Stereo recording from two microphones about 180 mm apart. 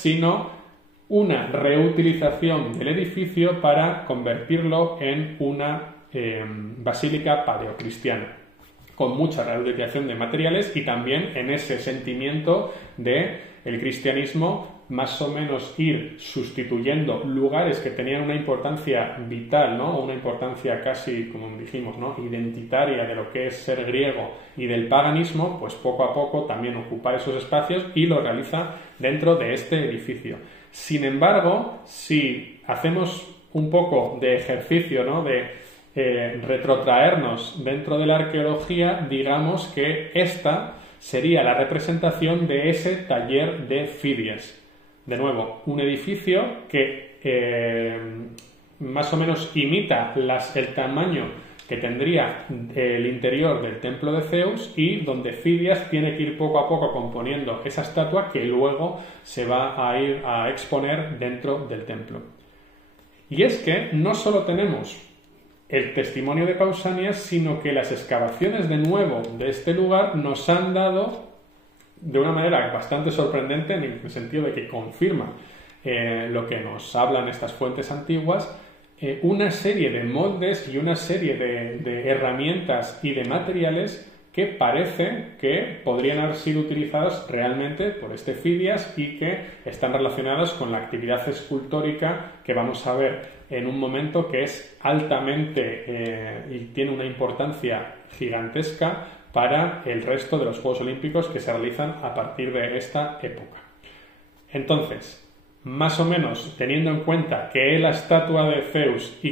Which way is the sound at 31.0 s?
35° left (ahead or behind).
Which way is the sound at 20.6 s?
35° left (ahead or behind).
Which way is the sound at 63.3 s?
40° left (ahead or behind).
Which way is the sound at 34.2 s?
35° left (ahead or behind).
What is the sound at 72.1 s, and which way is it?
Speech, 35° left (ahead or behind).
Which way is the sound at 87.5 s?
35° left (ahead or behind).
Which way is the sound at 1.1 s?
30° left (ahead or behind).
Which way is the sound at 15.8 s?
40° left (ahead or behind).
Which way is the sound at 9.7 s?
35° left (ahead or behind).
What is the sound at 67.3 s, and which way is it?
Speech, 35° left (ahead or behind).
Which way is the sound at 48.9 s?
35° left (ahead or behind).